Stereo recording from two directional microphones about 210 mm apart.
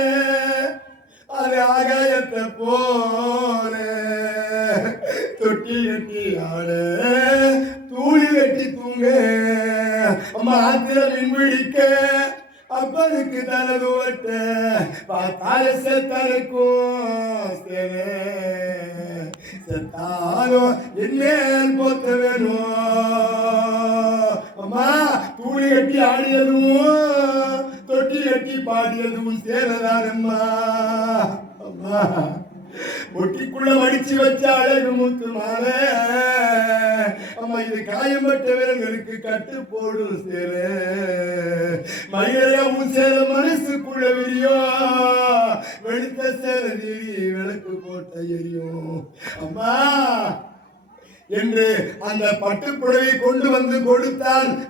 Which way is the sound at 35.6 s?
15° left (ahead or behind).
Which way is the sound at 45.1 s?
15° left (ahead or behind).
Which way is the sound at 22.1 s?
15° left (ahead or behind).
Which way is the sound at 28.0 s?
15° left (ahead or behind).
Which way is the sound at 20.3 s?
15° left (ahead or behind).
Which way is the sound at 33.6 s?
20° left (ahead or behind).